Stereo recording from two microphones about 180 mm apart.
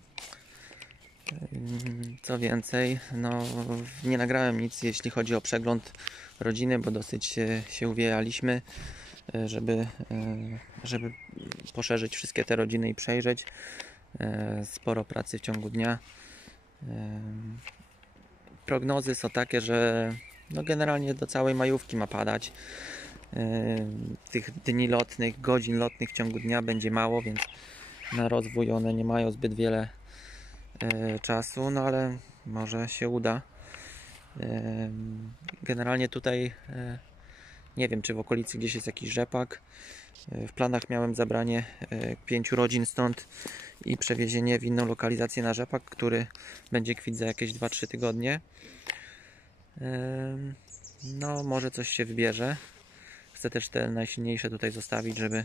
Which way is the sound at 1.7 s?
Centre (ahead or behind).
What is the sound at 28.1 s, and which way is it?
Speech, 5° left (ahead or behind).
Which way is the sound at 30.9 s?
15° right (ahead or behind).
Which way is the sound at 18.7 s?
10° right (ahead or behind).